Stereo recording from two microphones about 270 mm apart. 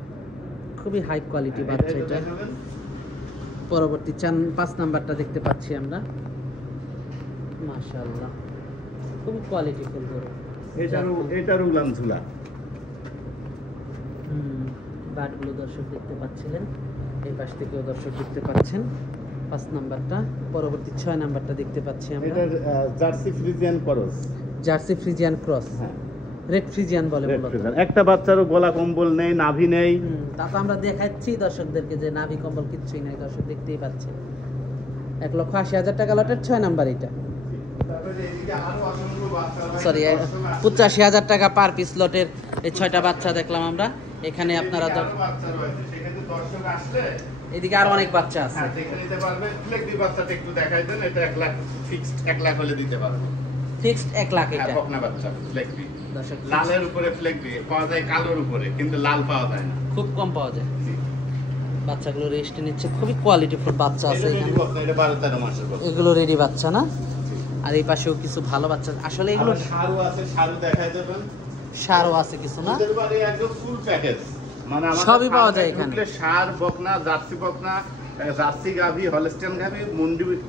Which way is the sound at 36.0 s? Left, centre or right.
Centre.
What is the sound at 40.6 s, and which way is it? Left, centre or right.
A woman's voice, centre.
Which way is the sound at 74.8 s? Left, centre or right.
Centre.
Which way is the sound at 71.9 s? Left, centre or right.
Centre.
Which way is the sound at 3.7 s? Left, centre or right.
Centre.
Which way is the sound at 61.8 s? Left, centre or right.
Centre.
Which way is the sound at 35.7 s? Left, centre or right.
Centre.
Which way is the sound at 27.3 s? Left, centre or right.
Centre.